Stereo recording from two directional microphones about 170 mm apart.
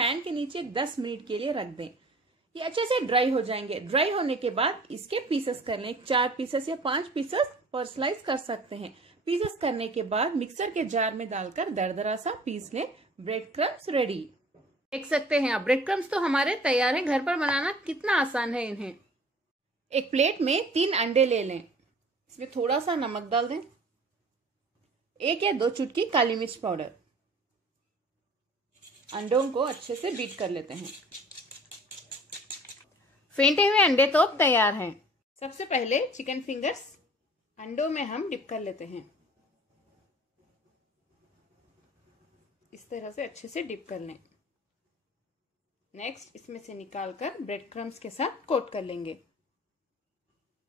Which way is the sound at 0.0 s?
35° right (ahead or behind).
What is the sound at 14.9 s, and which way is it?
Speech, 5° right (ahead or behind).